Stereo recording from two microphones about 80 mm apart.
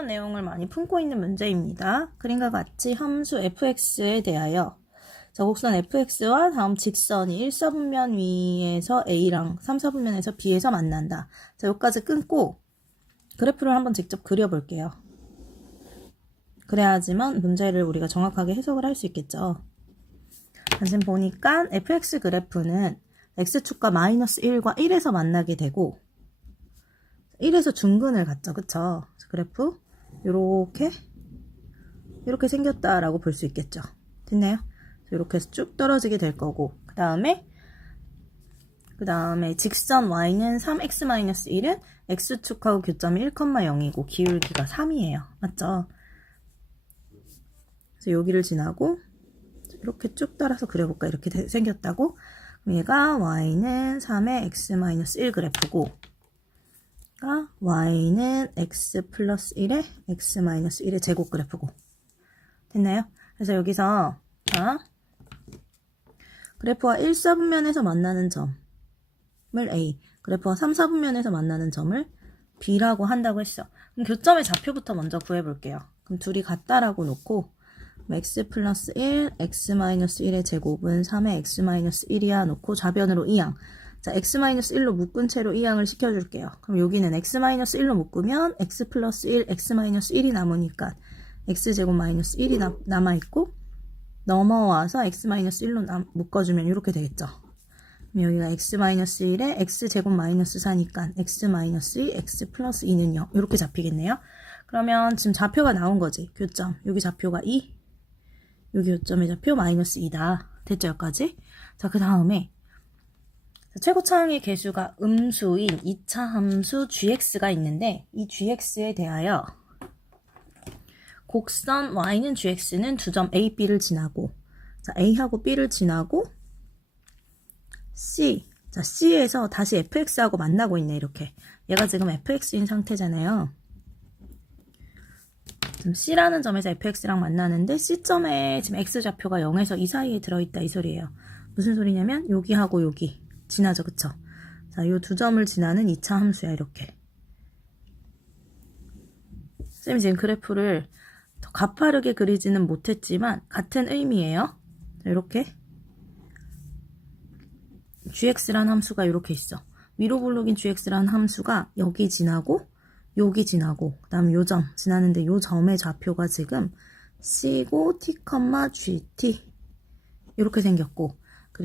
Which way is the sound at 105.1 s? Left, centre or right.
Right.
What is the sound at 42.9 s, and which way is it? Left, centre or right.
Speech, right.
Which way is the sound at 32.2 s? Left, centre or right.
Right.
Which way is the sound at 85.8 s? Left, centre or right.
Right.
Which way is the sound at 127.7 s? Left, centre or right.
Right.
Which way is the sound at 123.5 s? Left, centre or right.
Right.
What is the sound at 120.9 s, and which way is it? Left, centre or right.
Whispering, right.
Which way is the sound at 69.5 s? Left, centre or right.
Right.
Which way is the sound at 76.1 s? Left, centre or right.
Right.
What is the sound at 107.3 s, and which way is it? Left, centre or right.
Speech, right.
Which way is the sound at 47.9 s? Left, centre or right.
Right.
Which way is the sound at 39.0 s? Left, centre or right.
Right.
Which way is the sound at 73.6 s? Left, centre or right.
Centre.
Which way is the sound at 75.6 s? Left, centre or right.
Right.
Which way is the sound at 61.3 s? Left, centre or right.
Right.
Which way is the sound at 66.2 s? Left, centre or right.
Right.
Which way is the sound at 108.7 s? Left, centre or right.
Right.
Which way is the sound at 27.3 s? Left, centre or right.
Right.